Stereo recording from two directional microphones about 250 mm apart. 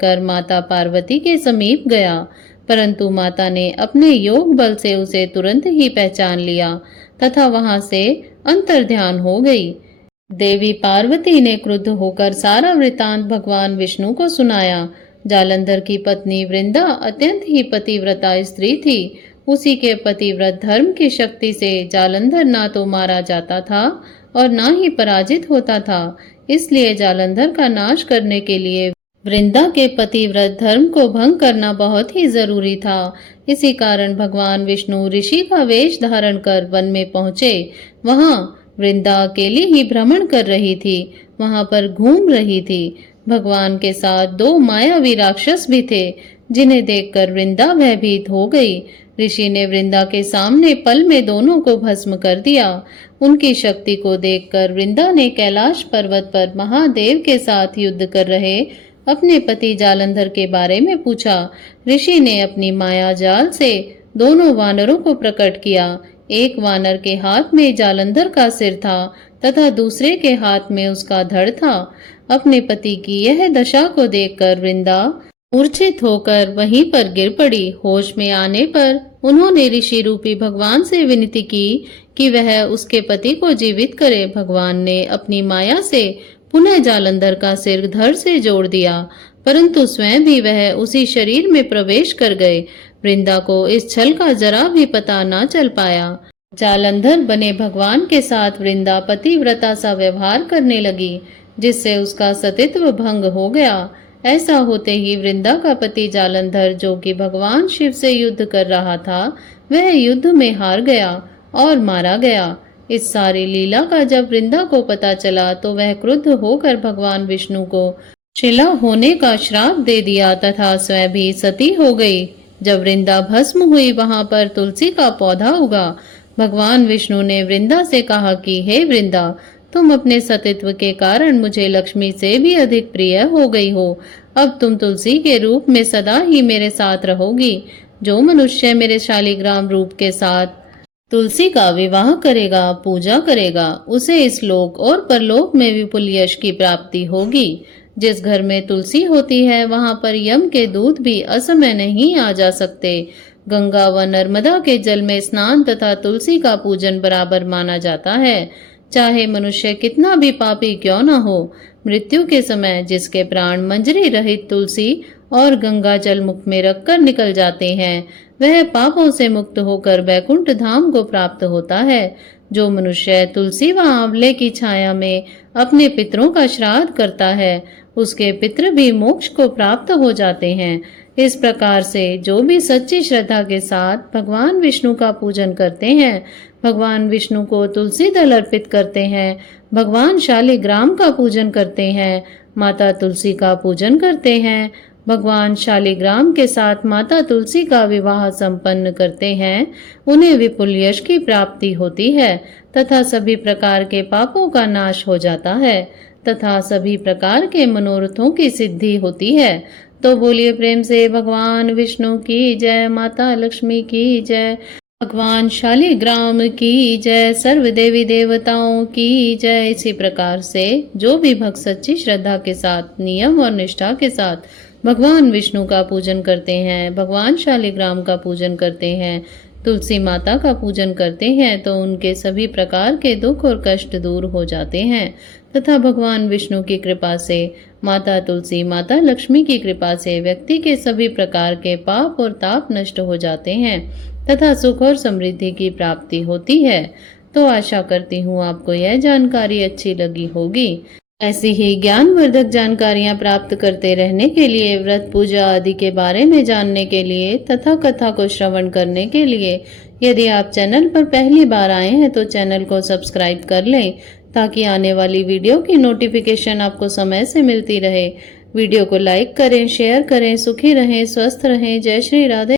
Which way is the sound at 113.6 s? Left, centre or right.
Left.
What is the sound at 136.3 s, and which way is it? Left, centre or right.
Speech, left.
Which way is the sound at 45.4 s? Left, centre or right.
Left.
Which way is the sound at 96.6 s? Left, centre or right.
Left.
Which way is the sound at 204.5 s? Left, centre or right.
Left.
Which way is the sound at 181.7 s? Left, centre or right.
Left.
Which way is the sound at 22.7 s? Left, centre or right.
Left.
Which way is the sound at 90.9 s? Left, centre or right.
Left.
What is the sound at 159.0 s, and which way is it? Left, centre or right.
A woman's voice, left.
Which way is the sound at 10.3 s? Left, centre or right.
Left.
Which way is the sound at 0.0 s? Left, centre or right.
Left.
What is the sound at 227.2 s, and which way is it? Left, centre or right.
Speech, left.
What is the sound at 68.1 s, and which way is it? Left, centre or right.
Speech, left.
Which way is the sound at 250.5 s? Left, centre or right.
Left.